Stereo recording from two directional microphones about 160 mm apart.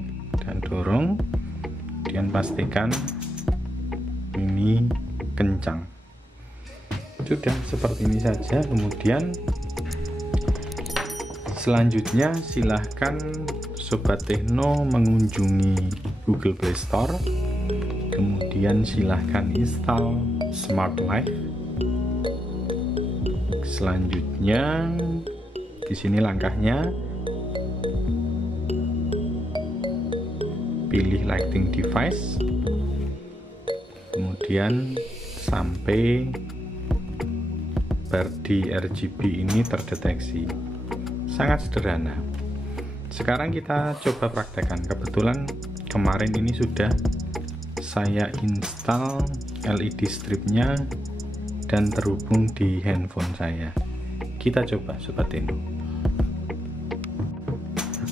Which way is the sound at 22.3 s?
35° right (ahead or behind).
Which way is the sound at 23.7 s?
5° right (ahead or behind).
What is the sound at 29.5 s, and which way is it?
Music, 30° right (ahead or behind).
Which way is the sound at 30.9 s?
5° right (ahead or behind).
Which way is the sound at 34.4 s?
5° right (ahead or behind).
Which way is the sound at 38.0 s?
Centre (ahead or behind).